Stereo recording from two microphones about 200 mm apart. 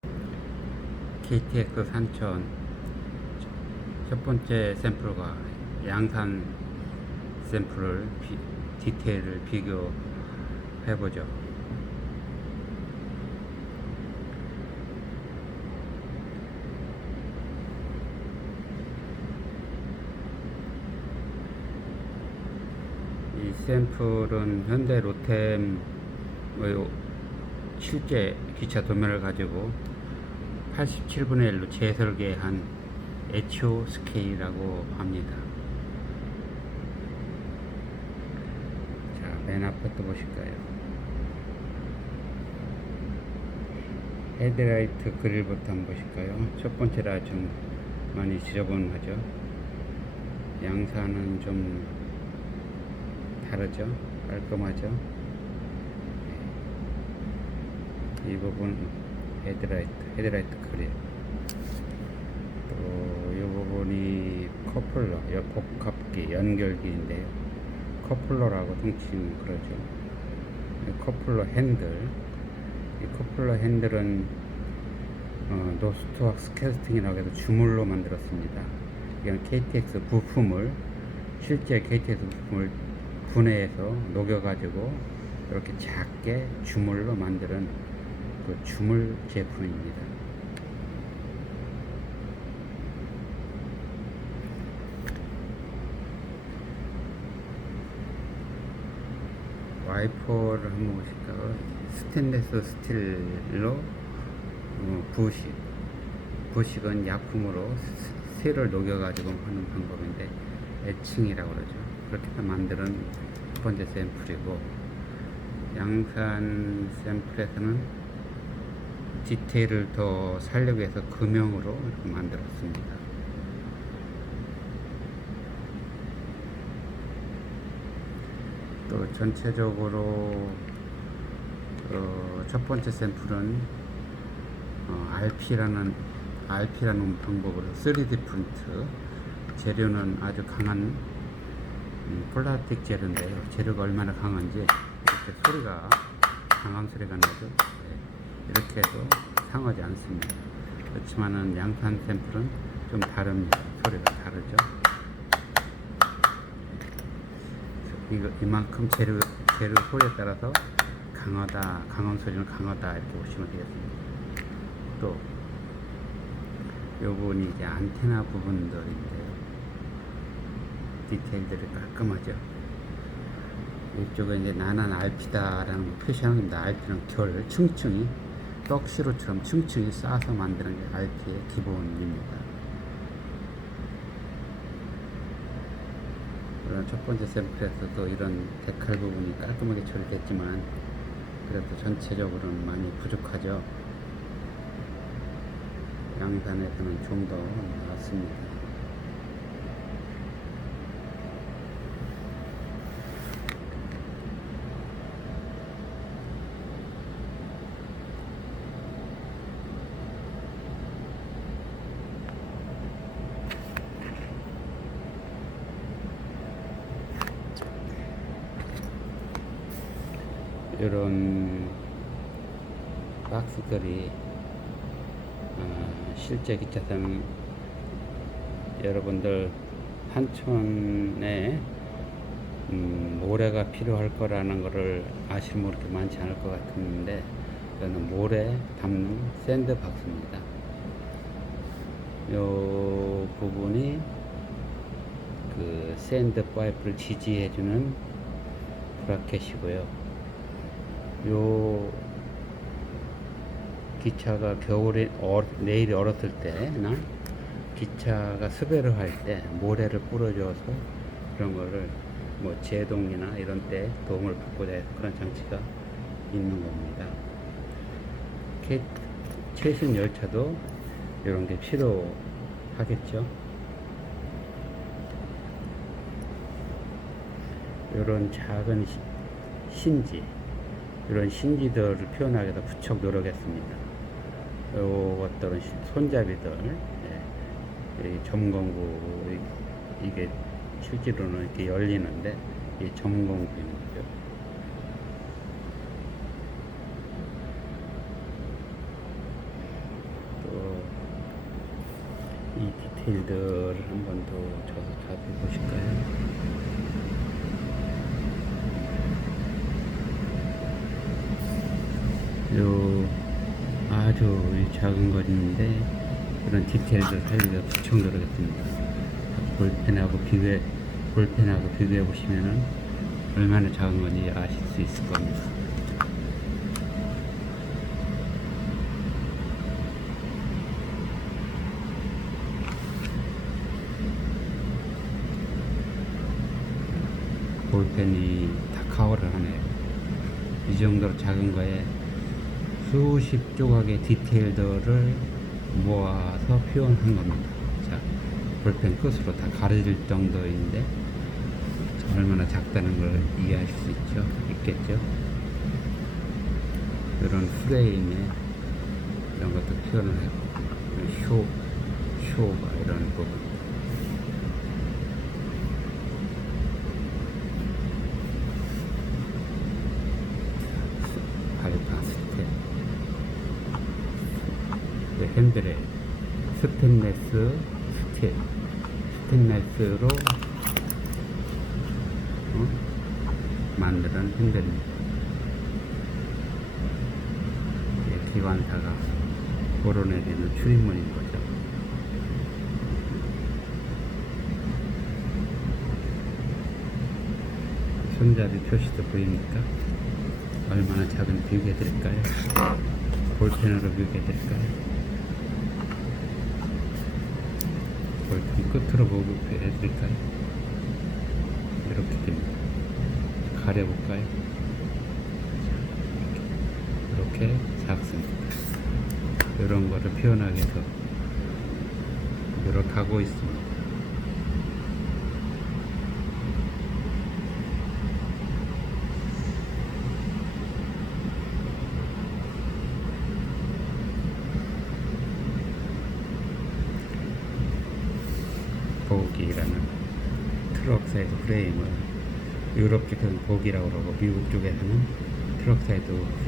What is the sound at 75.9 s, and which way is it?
Speech, 10° right (ahead or behind).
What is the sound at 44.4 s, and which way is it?
Speech, 10° right (ahead or behind).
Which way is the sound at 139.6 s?
15° right (ahead or behind).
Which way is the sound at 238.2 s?
Centre (ahead or behind).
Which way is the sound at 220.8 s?
10° right (ahead or behind).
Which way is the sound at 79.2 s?
10° right (ahead or behind).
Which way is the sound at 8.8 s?
5° right (ahead or behind).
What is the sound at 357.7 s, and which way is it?
Speech, 10° right (ahead or behind).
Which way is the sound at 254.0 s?
Centre (ahead or behind).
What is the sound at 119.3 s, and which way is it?
Speech, 5° right (ahead or behind).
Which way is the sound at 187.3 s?
20° right (ahead or behind).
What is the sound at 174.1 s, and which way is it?
Speech, 20° right (ahead or behind).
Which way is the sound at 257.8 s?
5° right (ahead or behind).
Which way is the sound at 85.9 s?
10° right (ahead or behind).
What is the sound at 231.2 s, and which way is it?
Speech, 5° right (ahead or behind).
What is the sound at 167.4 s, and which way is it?
Speech, 10° right (ahead or behind).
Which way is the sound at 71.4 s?
10° right (ahead or behind).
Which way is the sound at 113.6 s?
10° right (ahead or behind).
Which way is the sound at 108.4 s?
10° right (ahead or behind).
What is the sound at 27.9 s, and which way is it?
Speech, 5° right (ahead or behind).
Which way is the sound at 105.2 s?
10° right (ahead or behind).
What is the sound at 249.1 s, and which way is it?
Speech, centre (ahead or behind).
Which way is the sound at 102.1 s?
10° right (ahead or behind).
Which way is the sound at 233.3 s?
Centre (ahead or behind).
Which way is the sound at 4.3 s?
5° right (ahead or behind).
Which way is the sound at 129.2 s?
15° right (ahead or behind).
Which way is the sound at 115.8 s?
5° right (ahead or behind).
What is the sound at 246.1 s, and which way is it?
Speech, centre (ahead or behind).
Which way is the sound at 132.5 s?
15° right (ahead or behind).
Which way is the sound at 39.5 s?
10° right (ahead or behind).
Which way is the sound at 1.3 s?
Centre (ahead or behind).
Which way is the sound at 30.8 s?
10° right (ahead or behind).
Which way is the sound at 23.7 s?
5° right (ahead or behind).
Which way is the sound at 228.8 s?
Centre (ahead or behind).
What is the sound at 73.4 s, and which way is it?
Speech, 10° right (ahead or behind).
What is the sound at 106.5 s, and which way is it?
Speech, 10° right (ahead or behind).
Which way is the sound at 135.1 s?
15° right (ahead or behind).